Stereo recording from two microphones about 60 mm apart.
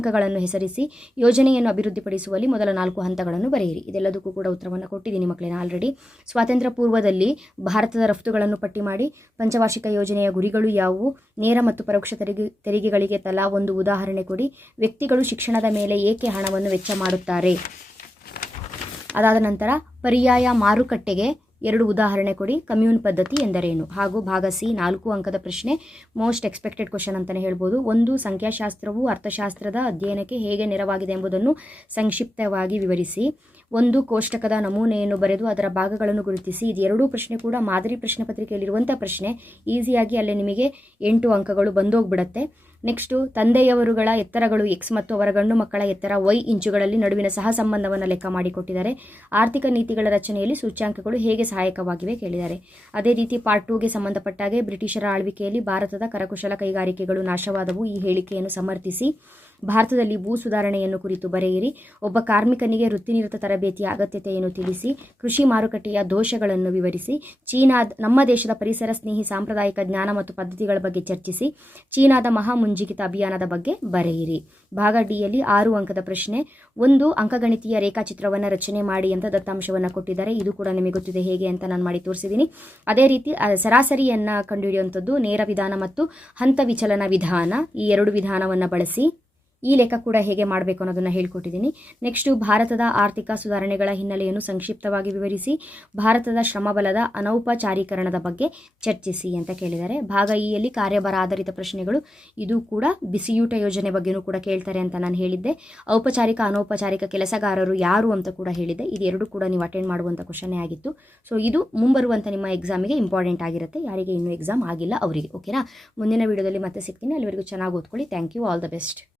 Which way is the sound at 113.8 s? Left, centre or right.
Right.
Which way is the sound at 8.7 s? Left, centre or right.
Right.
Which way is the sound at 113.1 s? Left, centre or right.
Centre.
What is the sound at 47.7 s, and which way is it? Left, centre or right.
Speech, right.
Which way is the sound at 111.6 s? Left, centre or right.
Centre.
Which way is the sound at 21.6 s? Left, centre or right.
Right.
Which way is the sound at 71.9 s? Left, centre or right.
Right.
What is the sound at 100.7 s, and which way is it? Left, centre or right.
Speech, centre.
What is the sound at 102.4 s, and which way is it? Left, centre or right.
Speech, right.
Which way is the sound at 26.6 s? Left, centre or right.
Right.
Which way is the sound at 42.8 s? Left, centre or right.
Right.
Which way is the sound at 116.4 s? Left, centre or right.
Centre.